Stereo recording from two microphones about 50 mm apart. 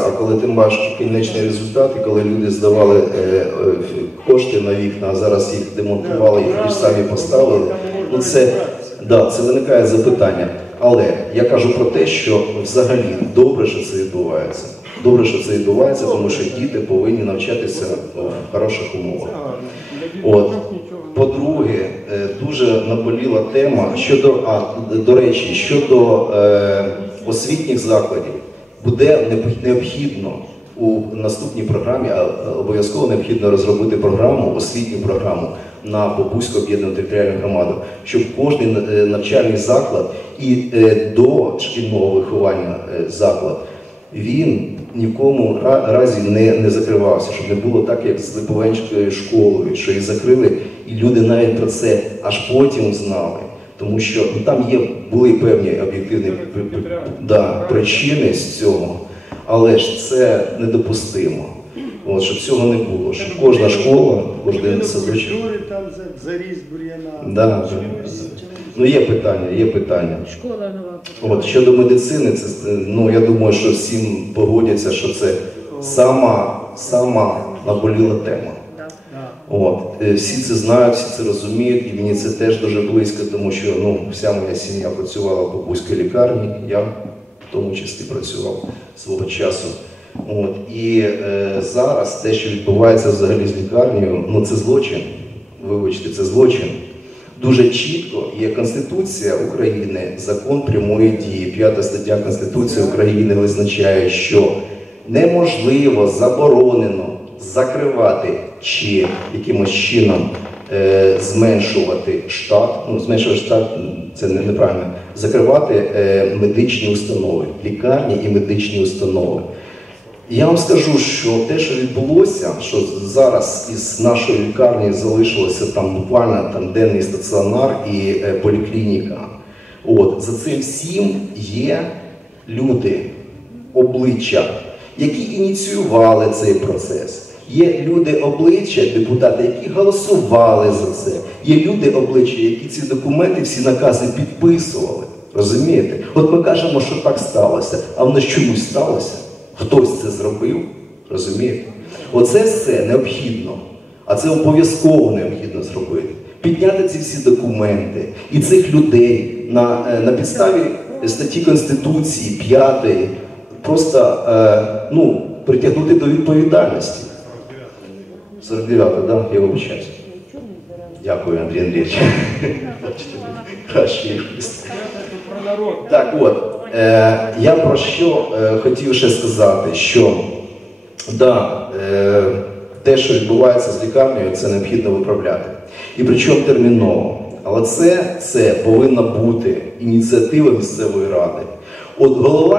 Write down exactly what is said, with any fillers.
А коли тим важче кінечний результат, і коли люди здавали е, кошти на вікна, а зараз їх демонтували, їх самі поставили, ну це, да, це виникає запитання. Але я кажу про те, що взагалі добре, що це відбувається. Добре, що це відбувається, тому що діти повинні навчатися в хороших умовах. От. По-друге, дуже наболіла тема щодо, а, до речі, щодо е, освітніх закладів. Буде необхідно у наступній програмі, обов'язково необхідно розробити програму, освітню програму на Бобруйську об'єднану територіальну громаду, щоб кожен навчальний заклад і до шкільного виховання заклад, він ні в кому разі не, не закривався, щоб не було так, як з Липовенською школою, що її закрили, і люди навіть про це аж потім знали. Тому що ну, там є, були певні об'єктивні да, причини з цього, але ж це недопустимо. От, щоб цього не було, щоб кожна школа, кожен садочок. Там заріз бур'яна. Да, ну є питання, є питання. Школа нова. От, щодо медицини, це, ну, я думаю, що всім погодяться, що це сама, сама наболіла тема. От, всі це знають, всі це розуміють, і мені це теж дуже близько, тому що ну, вся моя сім'я працювала в Бобруйській лікарні, я в тому числі працював свого часу. От, і е, зараз те, що відбувається взагалі з лікарнею, ну це злочин, вибачте, це злочин. Дуже чітко є Конституція України, закон прямої дії, п'ята стаття Конституції України визначає, що неможливо, заборонено закривати чи якимось чином е, зменшувати штат, ну зменшувати штат, це неправильно, закривати е, медичні установи, лікарні і медичні установи. Я вам скажу, що те, що відбулося, що зараз із нашої лікарні залишилося там буквально там, денний стаціонар і е, поліклініка, от, за цим всім є люди, обличчя, які ініціювали цей процес. Є люди обличчя, депутати, які голосували за це. Є люди обличчя, які ці документи, всі накази підписували. Розумієте? От ми кажемо, що так сталося, а воно чомусь сталося. Хтось це зробив, розумієте? Оце все необхідно, а це обов'язково необхідно зробити. Підняти ці всі документи і цих людей на, на підставі статті Конституції п'ятої просто е, ну, притягнути до відповідальності. сорок дев'ята, так? Да? Я вибачаюся. Дякую, Андрій Андрійович. Краще. Так от, е, я про що е, хотів ще сказати, що да, е, те, що відбувається з лікарнею, це необхідно виправляти. І причому терміново. Але це, це повинна бути ініціатива місцевої ради. От голова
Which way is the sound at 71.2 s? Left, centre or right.
Centre.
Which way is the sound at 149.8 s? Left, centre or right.
Centre.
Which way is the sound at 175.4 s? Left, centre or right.
Centre.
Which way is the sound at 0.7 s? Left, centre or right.
Centre.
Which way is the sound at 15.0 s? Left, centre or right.
Centre.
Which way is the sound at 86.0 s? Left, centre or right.
Centre.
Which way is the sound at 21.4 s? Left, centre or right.
Centre.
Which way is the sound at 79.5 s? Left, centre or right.
Centre.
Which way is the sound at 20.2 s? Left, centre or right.
Centre.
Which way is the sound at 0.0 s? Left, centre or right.
Centre.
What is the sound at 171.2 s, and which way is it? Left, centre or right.
A man's voice, centre.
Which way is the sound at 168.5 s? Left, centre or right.
Centre.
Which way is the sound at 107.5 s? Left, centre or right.
Centre.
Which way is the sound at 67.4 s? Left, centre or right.
Centre.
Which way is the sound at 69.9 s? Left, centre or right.
Centre.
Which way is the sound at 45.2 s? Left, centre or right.
Centre.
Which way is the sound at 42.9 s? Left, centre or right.
Centre.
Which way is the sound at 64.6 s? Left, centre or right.
Centre.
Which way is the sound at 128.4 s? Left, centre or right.
Centre.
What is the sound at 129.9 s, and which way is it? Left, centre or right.
A man's voice, centre.